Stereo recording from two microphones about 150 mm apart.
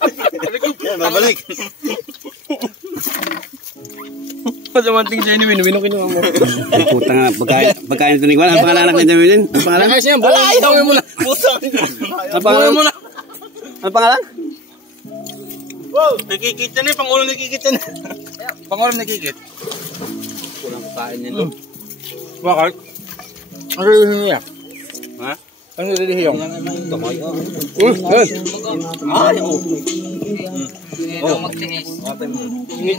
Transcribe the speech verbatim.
Yan, babalik. Padamanting genuine, minukin yung mga. Putang nga, pagkain, pagkain ito ni Juan. Ang pangalan ng genuine? Ang pangalan? Nakais niya, buhay mo na. Ang pangalan mo na. Ang pangalan? Wow, nakikita na, Pangulo nakikita na. Pangulo nakikita. Kulang kain niya, no? Bakit? Ano rin niya? Ha? Ano rin niya? Kamay ka. Uh, good. Ay, oh. Oh, magtingis.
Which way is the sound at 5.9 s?
90° right.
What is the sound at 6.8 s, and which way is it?
Speech, 65° right (ahead or behind).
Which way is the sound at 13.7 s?
25° right (ahead or behind).